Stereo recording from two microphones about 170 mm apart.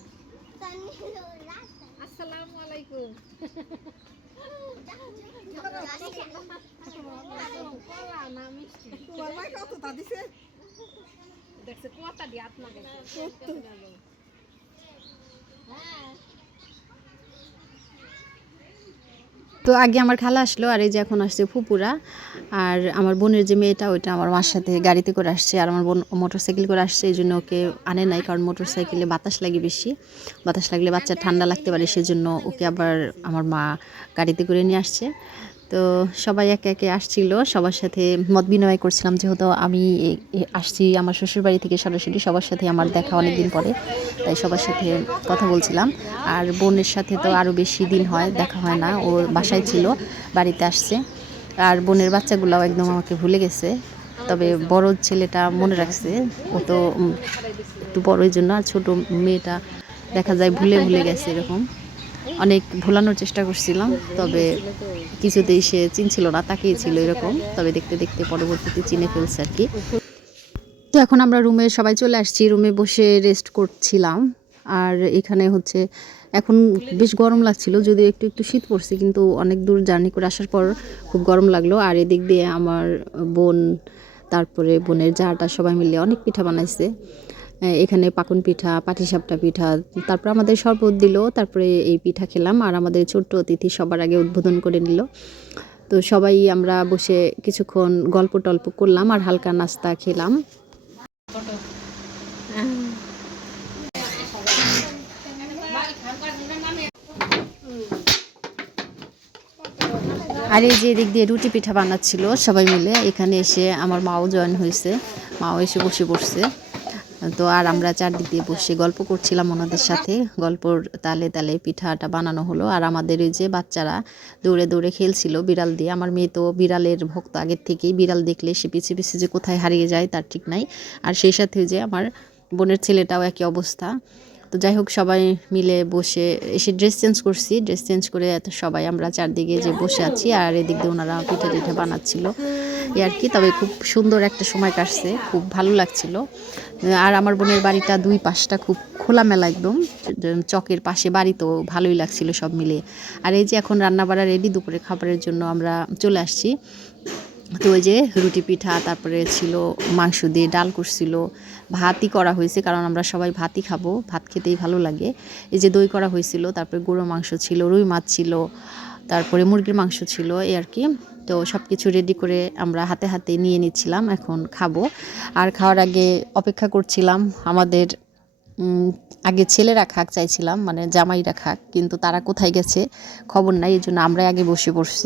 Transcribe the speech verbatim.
আসসালামু আলাইকুম। দেখছে কথা দিয়ে আত্মা তো আগে আমার খালা আসলো, আর এই যে এখন আসছে ফুপুরা। আর আমার বোনের যে মেয়েটা ওইটা আমার মার সাথে গাড়িতে করে আসছে, আর আমার বোন মোটরসাইকেল করে আসছে, এই জন্য ওকে আনে নাই, কারণ মোটরসাইকেলে বাতাস লাগে বেশি, বাতাস লাগলে বাচ্চার ঠান্ডা লাগতে পারে, সেজন্য ওকে আবার আমার মা গাড়িতে করে নিয়ে আসছে। তো সবাই একে একে আসছিল, সবার সাথে মত বিনিময় করছিলাম, যেহেতু আমি আসছি আমার শ্বশুরবাড়ি থেকে সরাসরি, সবার সাথে আমার দেখা অনেক দিন পরে, তাই সবার সাথে কথা বলছিলাম। আর বোনের সাথে তো আরও বেশি দিন হয় দেখা হয় না, ওর বাসায় ছিল, বাড়িতে আসছে। আর বোনের বাচ্চাগুলোও একদম আমাকে ভুলে গেছে, তবে বড় ছেলেটা মনে রাখছে, ও তো একটু বড়োর জন্য, আর ছোটো মেয়েটা দেখা যায় ভুলে ভুলে গেছে। এরকম অনেক ভোলানোর চেষ্টা করছিলাম, তবে কিছুতেই সে চিনছিল না, তাকিয়ে ছিল এরকম, তবে দেখতে দেখতে পরবর্তীতে চিনে ফেলছে আর কি। তো এখন আমরা রুমে সবাই চলে আসছি, রুমে বসে রেস্ট করছিলাম। আর এখানে হচ্ছে এখন বেশ গরম লাগছিল, যদিও একটু একটু শীত পড়ছে, কিন্তু অনেক দূর জার্নি করে আসার পর খুব গরম লাগলো। আর এদিক দিয়ে আমার বোন, তারপরে বোনের জাটা সবাই মিলে অনেক পিঠা বানাইছে। এখানে পাকুন পিঠা, পাটিসাপটা পিঠা, তারপর আমাদের শরবত দিল, তারপরে এই পিঠা খেলাম। আর আমাদের ছোট্ট অতিথি সবার আগে উদ্বোধন করে নিল। তো সবাই আমরা বসে কিছুক্ষণ গল্প টল্প করলাম, আর হালকা নাস্তা খেলাম। আর এই যে এদিক দিয়ে রুটি পিঠা বানাচ্ছিল সবাই মিলে, এখানে এসে আমার মাও জয়েন হয়েছে, মাও এসে বসে বসছে। তো আর আমরা চারদিক দিয়ে বসে গল্প করছিলাম ওনাদের সাথে, গল্পর তালে তালে পিঠাটা বানানো হলো। আর আমাদের এই যে বাচ্চারা দৌড়ে দৌড়ে খেলছিল বিড়াল দিয়ে। আমার মেয়ে তো বিড়ালের ভক্ত আগের থেকেই, বিড়াল দেখলে সে পিছিয়ে পিছিয়ে যে কোথায় হারিয়ে যায় তার ঠিক নাই। আর সেই সাথে যে আমার বোনের ছেলেটাও একই অবস্থা। তো যাই হোক, সবাই মিলে বসে এসে ড্রেস চেঞ্জ করছি, ড্রেস চেঞ্জ করে সবাই আমরা চারদিকে যে বসে আছি, আর এদিক দিয়ে ওনারা পিঠা টিঠা বানাচ্ছিল এই আর কি। তবে খুব সুন্দর একটা সময় কাটছে, খুব ভালো লাগছিল। আর আমার বোনের বাড়িটা দুই পাশটা খুব খোলামেলা, একদম চকের পাশে বাড়ি, তো ভালোই লাগছিল সব মিলে। আর এই যে এখন রান্নাবাড়া রেডি, দুপুরে খাবারের জন্য আমরা চলে আসছি। তো ওই যে রুটি পিঠা, তারপরে ছিল মাংস দিয়ে ডাল করছিল, ভাতই করা হয়েছে, কারণ আমরা সবাই ভাতই খাবো, ভাত খেতেই ভালো লাগে। এই যে দই করা হয়েছিল, তারপরে গরুর মাংস ছিল, রুই মাছ ছিল, তারপরে মুরগির মাংস ছিল এই আর কি। তো সব কিছু রেডি করে আমরা হাতে হাতে নিয়ে নিচ্ছিলাম, এখন খাবো। আর খাওয়ার আগে অপেক্ষা করছিলাম, আমাদের আগে ছেলেরা খাক চাইছিলাম, মানে জামাইরা খাক, কিন্তু তারা কোথায় গেছে খবর নাই, এই জন্য আমরা আগে বসে পড়ছি।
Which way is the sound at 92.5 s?
10° right (ahead or behind).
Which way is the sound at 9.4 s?
10° right (ahead or behind).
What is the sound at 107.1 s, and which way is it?
Drawer open or close, centre (ahead or behind).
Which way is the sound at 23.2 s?
5° right (ahead or behind).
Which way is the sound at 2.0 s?
60° left (ahead or behind).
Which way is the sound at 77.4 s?
30° right (ahead or behind).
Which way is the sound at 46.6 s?
Centre (ahead or behind).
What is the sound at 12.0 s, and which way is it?
Speech, 10° right (ahead or behind).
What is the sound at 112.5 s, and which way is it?
Speech, 25° right (ahead or behind).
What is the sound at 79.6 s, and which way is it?
A woman's voice, 10° right (ahead or behind).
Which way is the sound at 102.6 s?
10° left (ahead or behind).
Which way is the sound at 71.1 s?
25° right (ahead or behind).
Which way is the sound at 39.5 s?
25° right (ahead or behind).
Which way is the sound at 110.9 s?
10° right (ahead or behind).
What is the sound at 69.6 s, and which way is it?
A woman's voice, 10° right (ahead or behind).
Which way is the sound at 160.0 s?
10° right (ahead or behind).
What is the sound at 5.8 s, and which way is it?
A child's voice, 60° right (ahead or behind).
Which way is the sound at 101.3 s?
35° left (ahead or behind).